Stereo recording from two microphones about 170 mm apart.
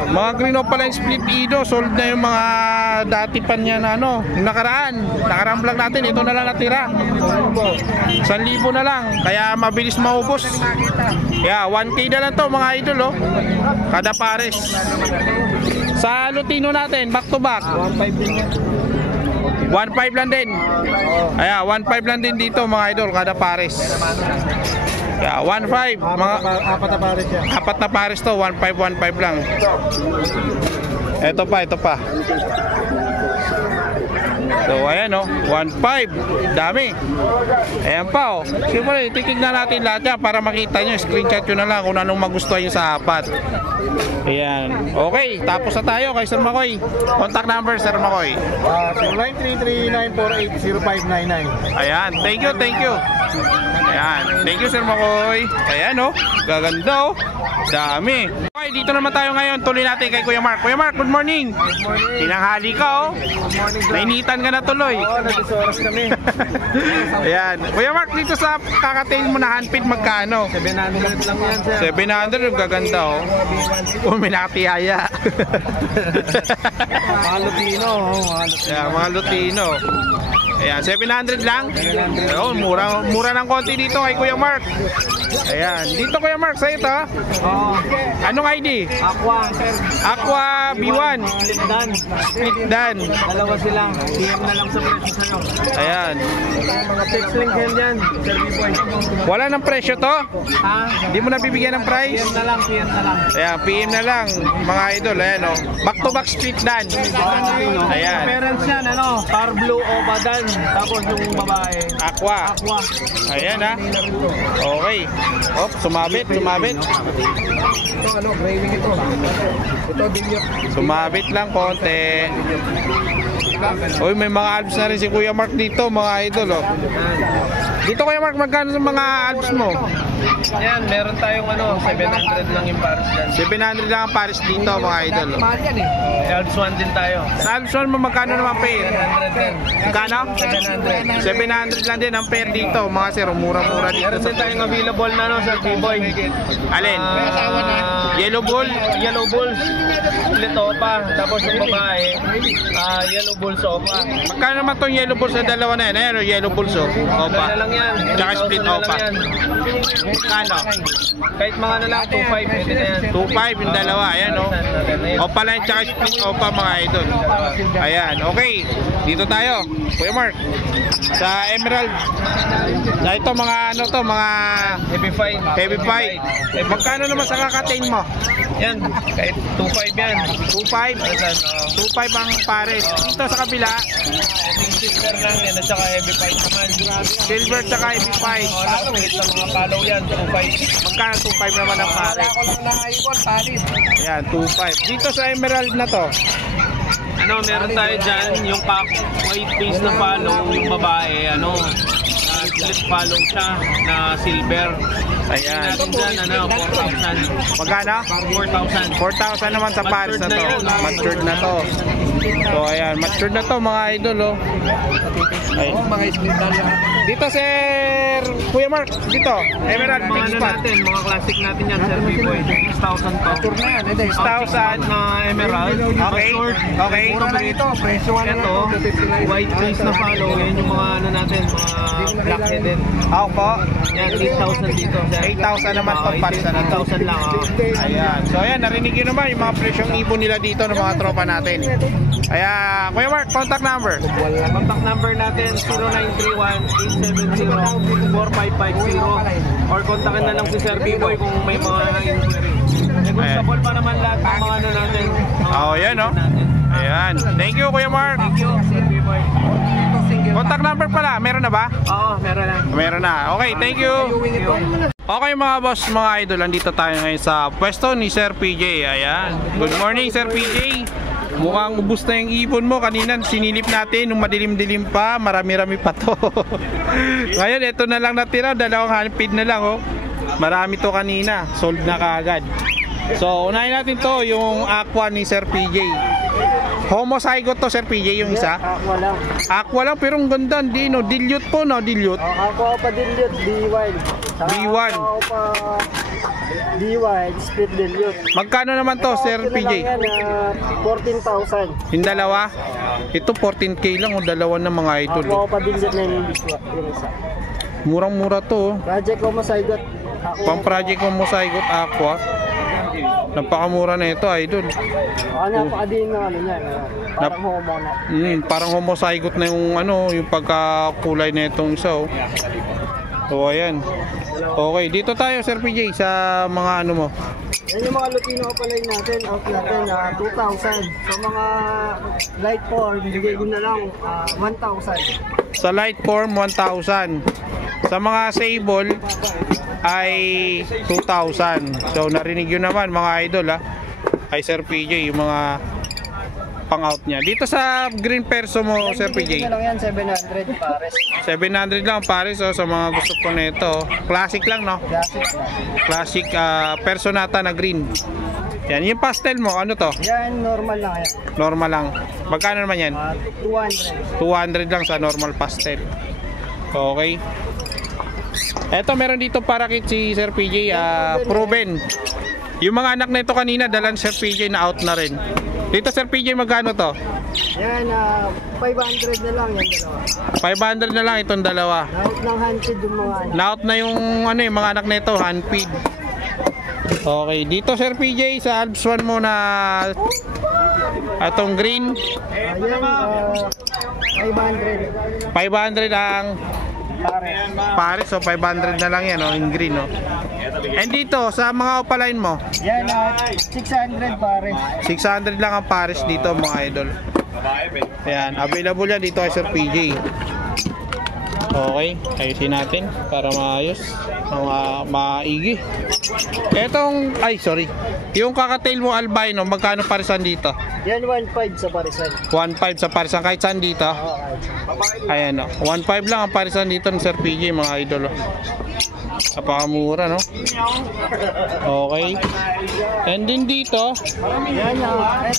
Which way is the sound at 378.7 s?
50° right (ahead or behind).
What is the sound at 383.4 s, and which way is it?
Speech, 10° right (ahead or behind).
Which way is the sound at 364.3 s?
10° right (ahead or behind).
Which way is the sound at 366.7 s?
30° right (ahead or behind).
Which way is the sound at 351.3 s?
10° right (ahead or behind).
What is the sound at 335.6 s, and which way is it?
Speech, 10° right (ahead or behind).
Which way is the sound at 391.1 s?
10° right (ahead or behind).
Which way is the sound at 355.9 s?
5° right (ahead or behind).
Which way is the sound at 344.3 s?
Centre (ahead or behind).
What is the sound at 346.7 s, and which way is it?
Speech, 15° right (ahead or behind).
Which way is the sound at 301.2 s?
5° right (ahead or behind).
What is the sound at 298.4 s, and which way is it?
Speech, 10° right (ahead or behind).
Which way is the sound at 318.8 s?
10° right (ahead or behind).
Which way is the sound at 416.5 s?
25° right (ahead or behind).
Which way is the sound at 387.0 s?
40° right (ahead or behind).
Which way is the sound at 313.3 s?
10° right (ahead or behind).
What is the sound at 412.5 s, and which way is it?
Speech, 35° right (ahead or behind).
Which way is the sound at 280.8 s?
20° right (ahead or behind).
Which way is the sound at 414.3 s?
30° right (ahead or behind).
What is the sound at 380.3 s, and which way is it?
Speech, 5° right (ahead or behind).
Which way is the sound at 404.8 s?
20° right (ahead or behind).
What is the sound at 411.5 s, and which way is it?
Speech, 30° right (ahead or behind).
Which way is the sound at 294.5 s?
15° right (ahead or behind).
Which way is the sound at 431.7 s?
30° right (ahead or behind).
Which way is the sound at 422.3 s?
15° right (ahead or behind).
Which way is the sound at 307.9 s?
15° right (ahead or behind).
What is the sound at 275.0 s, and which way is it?
Speech, 10° right (ahead or behind).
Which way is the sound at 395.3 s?
Centre (ahead or behind).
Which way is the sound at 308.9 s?
5° left (ahead or behind).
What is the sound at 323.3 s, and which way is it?
Speech, 20° right (ahead or behind).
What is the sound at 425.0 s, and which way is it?
Speech, 20° right (ahead or behind).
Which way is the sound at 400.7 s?
15° right (ahead or behind).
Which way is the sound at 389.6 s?
15° right (ahead or behind).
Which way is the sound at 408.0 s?
15° right (ahead or behind).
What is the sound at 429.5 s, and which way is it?
Speech, 15° right (ahead or behind).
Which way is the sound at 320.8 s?
5° right (ahead or behind).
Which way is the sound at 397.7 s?
10° right (ahead or behind).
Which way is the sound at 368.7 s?
30° right (ahead or behind).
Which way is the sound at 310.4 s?
10° right (ahead or behind).